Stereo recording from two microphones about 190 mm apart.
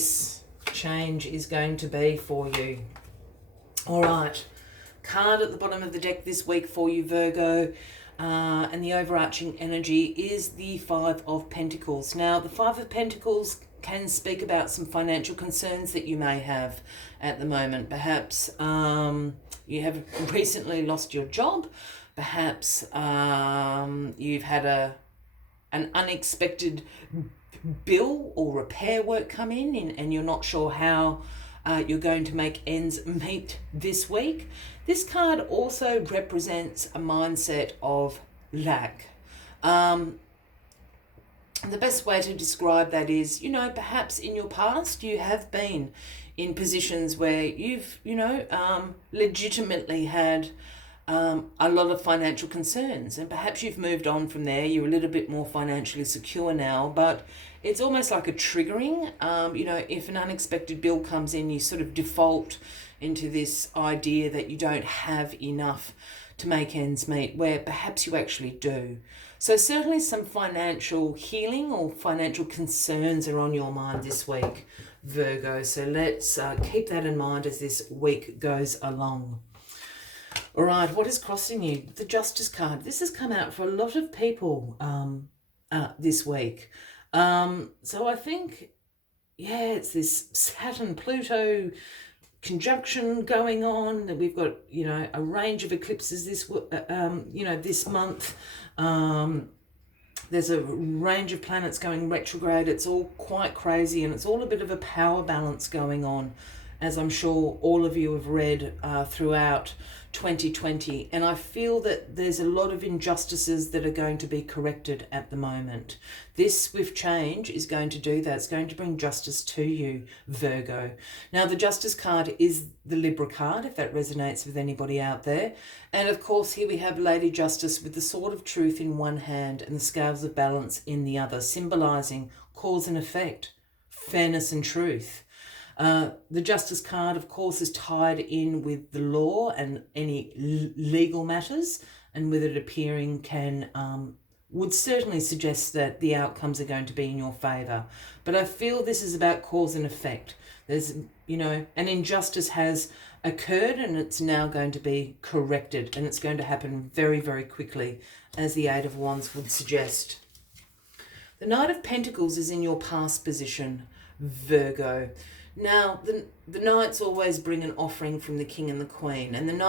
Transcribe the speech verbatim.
change is going to be for you. All right, card at the bottom of the deck this week for you, Virgo, uh, and the overarching energy is the Five of Pentacles. Now, the Five of Pentacles can speak about some financial concerns that you may have at the moment. Perhaps um, you have recently lost your job. Perhaps um, you've had a an unexpected bill or repair work come in and, and you're not sure how uh, you're going to make ends meet this week. This card also represents a mindset of lack. Um, the best way to describe that is, you know, perhaps in your past you have been in positions where you've, you know, um, legitimately had Um, a lot of financial concerns, and perhaps you've moved on from there. You're a little bit more financially secure now, but it's almost like a triggering. Um, you know, if an unexpected bill comes in, you sort of default into this idea that you don't have enough to make ends meet, where perhaps you actually do. So certainly some financial healing or financial concerns are on your mind this week, Virgo. So let's uh, keep that in mind as this week goes along. All right, what is crossing you? The Justice card. This has come out for a lot of people um, uh, this week. Um, so I think, yeah, it's this Saturn-Pluto conjunction going on. That we've got, you know, a range of eclipses this, um, you know, this month. Um, there's a range of planets going retrograde. It's all quite crazy, and it's all a bit of a power balance going on, as I'm sure all of you have read uh, throughout twenty twenty. And I feel that there's a lot of injustices that are going to be corrected at the moment. This swift change is going to do that. It's going to bring justice to you, Virgo. Now, the Justice card is the Libra card, if that resonates with anybody out there. And of course, here we have Lady Justice with the Sword of Truth in one hand and the Scales of Balance in the other, symbolizing cause and effect, fairness and truth. Uh, the Justice card, of course, is tied in with the law and any l- legal matters, and with it appearing can um, would certainly suggest that the outcomes are going to be in your favour. But I feel this is about cause and effect. There's, you know, an injustice has occurred and it's now going to be corrected, and it's going to happen very, very quickly, as the Eight of Wands would suggest. The Knight of Pentacles is in your past position, Virgo. Now, the, the Knights always bring an offering from the King and the Queen, and the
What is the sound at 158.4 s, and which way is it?
Speech, 35° right (ahead or behind).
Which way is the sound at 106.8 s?
30° right (ahead or behind).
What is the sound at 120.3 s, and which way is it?
Speech, 35° right (ahead or behind).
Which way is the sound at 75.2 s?
45° right (ahead or behind).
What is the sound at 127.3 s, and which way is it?
Speech, 35° right (ahead or behind).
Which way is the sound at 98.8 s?
30° right (ahead or behind).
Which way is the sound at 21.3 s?
35° right (ahead or behind).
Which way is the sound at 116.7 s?
35° right (ahead or behind).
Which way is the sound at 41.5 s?
35° right (ahead or behind).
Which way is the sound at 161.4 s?
35° right (ahead or behind).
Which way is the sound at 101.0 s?
30° right (ahead or behind).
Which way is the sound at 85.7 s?
35° right (ahead or behind).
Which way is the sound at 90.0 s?
30° right (ahead or behind).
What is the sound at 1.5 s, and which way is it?
Speech, 35° right (ahead or behind).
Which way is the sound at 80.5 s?
35° right (ahead or behind).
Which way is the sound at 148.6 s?
30° right (ahead or behind).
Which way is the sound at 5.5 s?
45° right (ahead or behind).